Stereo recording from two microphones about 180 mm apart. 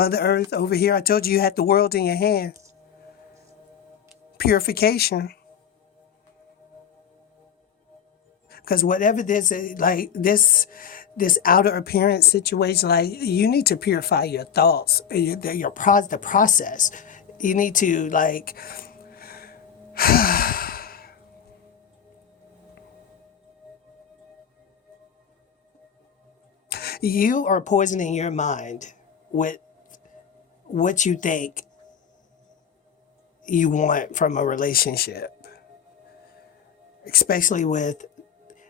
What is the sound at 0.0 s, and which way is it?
Speech, 60° left (ahead or behind).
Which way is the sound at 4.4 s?
55° left (ahead or behind).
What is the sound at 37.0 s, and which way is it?
Speech, 55° left (ahead or behind).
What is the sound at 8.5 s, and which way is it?
Speech, 55° left (ahead or behind).